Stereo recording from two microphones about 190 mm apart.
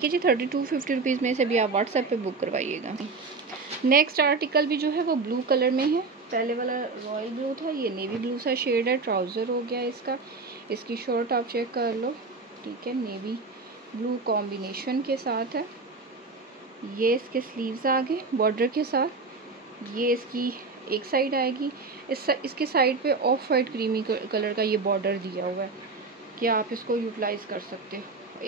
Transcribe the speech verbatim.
कि जी thirty two fifty rupees में से भी आप व्हाट्सएप पे बुक करवाइएगा। नेक्स्ट आर्टिकल भी जो है वो ब्लू कलर में है। पहले वाला रॉयल ब्लू था, ये नेवी ब्लू सा शेड है। ट्राउज़र हो गया इसका, इसकी शर्ट आप चेक कर लो, ठीक है, नेवी ब्लू कॉम्बिनेशन के साथ है। ये इसके स्लीव्स आ गए बॉर्डर के साथ, ये इसकी एक साइड आएगी, इस इसके साइड पे ऑफ वाइट क्रीमी कलर का ये बॉर्डर दिया हुआ है कि आप इसको यूटिलाइज़ कर सकते हो।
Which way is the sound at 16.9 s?
50° right (ahead or behind).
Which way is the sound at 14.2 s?
55° right (ahead or behind).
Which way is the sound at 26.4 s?
50° right (ahead or behind).